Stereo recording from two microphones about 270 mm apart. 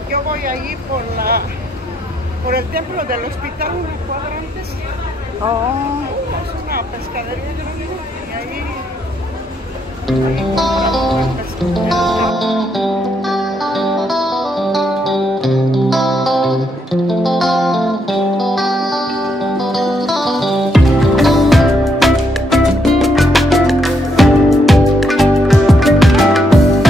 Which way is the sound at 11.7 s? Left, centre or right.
Centre.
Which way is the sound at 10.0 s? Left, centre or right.
Centre.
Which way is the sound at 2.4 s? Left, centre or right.
Right.